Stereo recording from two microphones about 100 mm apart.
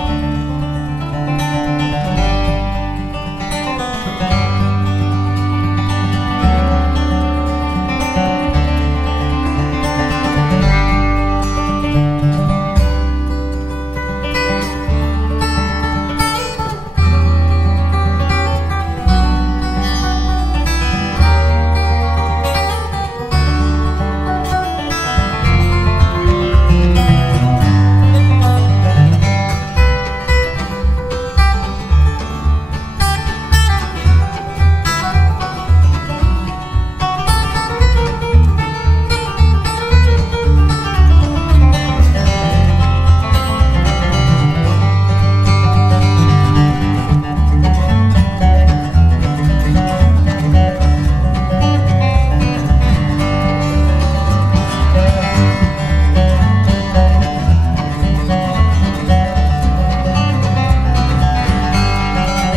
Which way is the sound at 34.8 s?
10° left (ahead or behind).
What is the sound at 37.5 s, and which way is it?
Music, 15° left (ahead or behind).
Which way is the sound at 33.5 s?
10° left (ahead or behind).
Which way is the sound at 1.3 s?
10° left (ahead or behind).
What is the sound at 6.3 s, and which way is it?
Music, 10° left (ahead or behind).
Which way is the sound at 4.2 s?
15° left (ahead or behind).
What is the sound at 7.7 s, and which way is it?
Music, 20° left (ahead or behind).